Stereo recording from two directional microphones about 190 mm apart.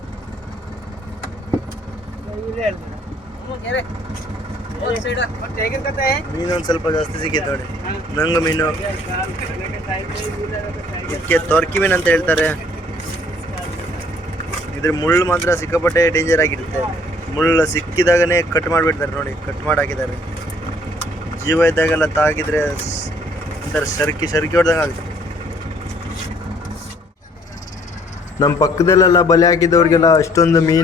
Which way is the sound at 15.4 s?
15° left (ahead or behind).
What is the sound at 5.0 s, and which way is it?
Speech, 70° left (ahead or behind).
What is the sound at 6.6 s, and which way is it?
Speech, 25° left (ahead or behind).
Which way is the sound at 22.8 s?
35° left (ahead or behind).